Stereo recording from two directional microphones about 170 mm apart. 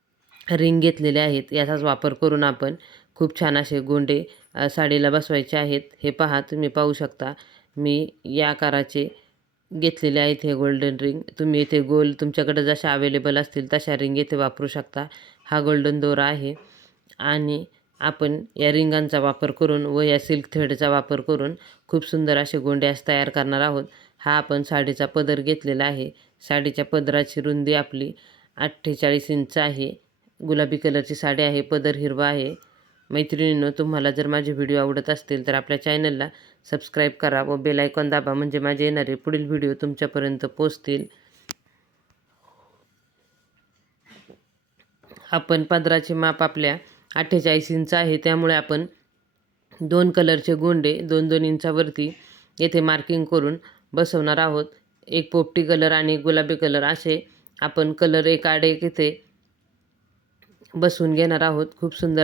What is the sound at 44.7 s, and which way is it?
Speech, 25° right (ahead or behind).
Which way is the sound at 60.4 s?
20° right (ahead or behind).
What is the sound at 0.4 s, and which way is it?
Speech, 30° right (ahead or behind).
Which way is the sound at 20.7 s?
25° right (ahead or behind).